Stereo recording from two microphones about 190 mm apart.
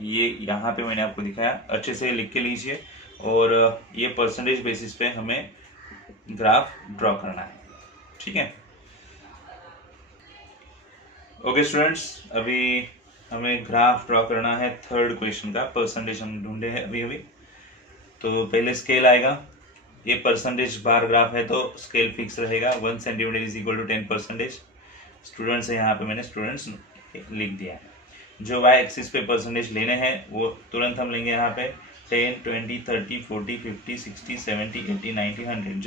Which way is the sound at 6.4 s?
35° left (ahead or behind).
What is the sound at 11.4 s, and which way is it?
Speech, 35° left (ahead or behind).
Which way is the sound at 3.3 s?
40° left (ahead or behind).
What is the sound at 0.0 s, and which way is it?
Speech, 20° left (ahead or behind).